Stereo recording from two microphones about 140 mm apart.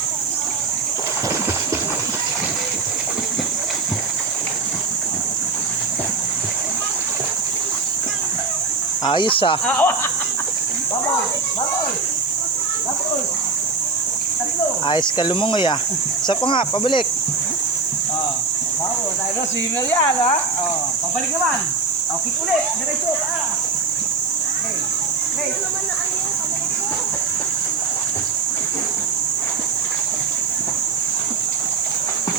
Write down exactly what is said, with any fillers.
Ayos ah. Ayos ka lumungoy ah. Isa pa nga, pabalik. Oh, bawo, tayo na swimmer yan ha. Oh, pabalik naman. Oh, kick ulit. Diretso pa. Okay. Okay. Ano naman na ano yung pabalik ko?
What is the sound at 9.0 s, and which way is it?
Speech, 35° left (ahead or behind).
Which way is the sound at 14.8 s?
35° left (ahead or behind).